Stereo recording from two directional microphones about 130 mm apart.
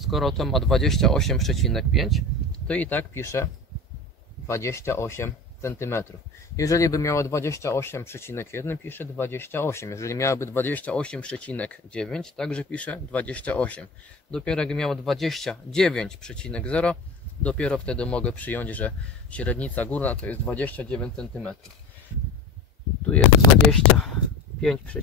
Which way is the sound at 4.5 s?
20° left (ahead or behind).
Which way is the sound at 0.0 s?
Centre (ahead or behind).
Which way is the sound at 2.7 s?
15° left (ahead or behind).